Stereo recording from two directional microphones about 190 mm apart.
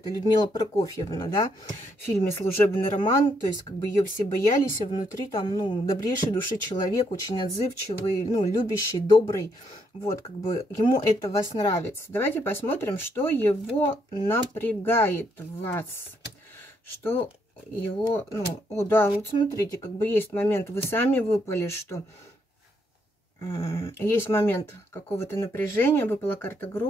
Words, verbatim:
Людмила Прокофьевна, да, в фильме «Служебный роман», то есть как бы ее все боялись, а внутри там, ну, добрейшей души человек, очень отзывчивый, ну, любящий, добрый, вот, как бы ему это вас нравится. Давайте посмотрим, что его напрягает вас, что его, ну, о, да, вот смотрите, как бы есть момент, вы сами выпали, что есть момент какого-то напряжения, выпала карта группы.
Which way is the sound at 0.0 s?
20° left (ahead or behind).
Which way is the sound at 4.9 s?
25° left (ahead or behind).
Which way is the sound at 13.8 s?
15° left (ahead or behind).